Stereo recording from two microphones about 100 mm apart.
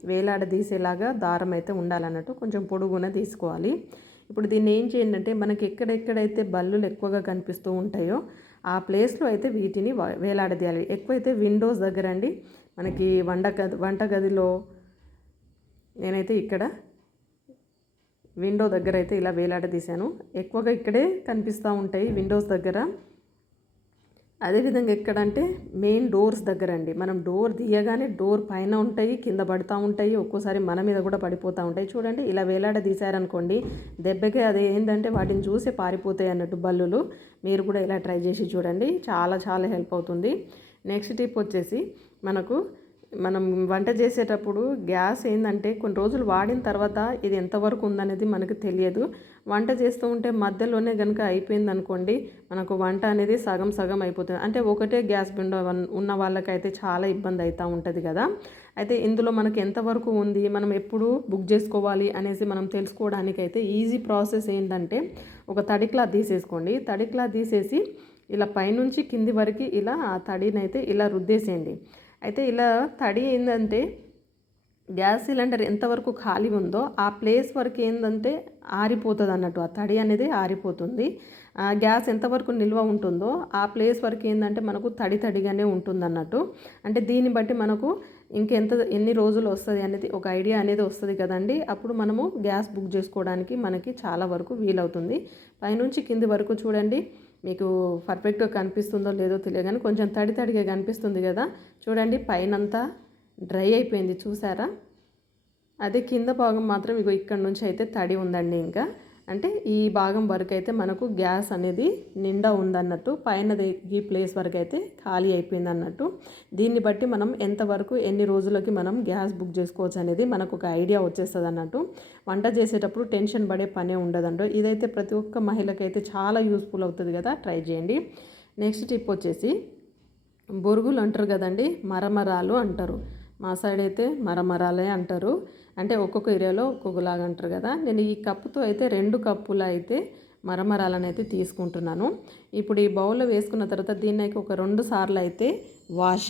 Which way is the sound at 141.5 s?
35° left (ahead or behind).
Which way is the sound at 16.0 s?
35° left (ahead or behind).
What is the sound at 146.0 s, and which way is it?
Speech, 90° left.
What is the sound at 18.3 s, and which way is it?
A woman's voice, 25° left (ahead or behind).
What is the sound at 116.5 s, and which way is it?
A woman's voice, 45° left (ahead or behind).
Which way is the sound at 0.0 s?
30° left (ahead or behind).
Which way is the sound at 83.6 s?
25° left (ahead or behind).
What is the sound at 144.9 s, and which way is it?
A woman's voice, 45° left (ahead or behind).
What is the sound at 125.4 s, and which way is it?
A woman's voice, 45° left (ahead or behind).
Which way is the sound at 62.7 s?
25° left (ahead or behind).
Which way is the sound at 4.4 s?
40° left (ahead or behind).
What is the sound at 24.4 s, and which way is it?
A woman's voice, 25° left (ahead or behind).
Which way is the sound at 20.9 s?
25° left (ahead or behind).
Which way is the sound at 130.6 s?
35° left (ahead or behind).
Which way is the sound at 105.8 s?
30° left (ahead or behind).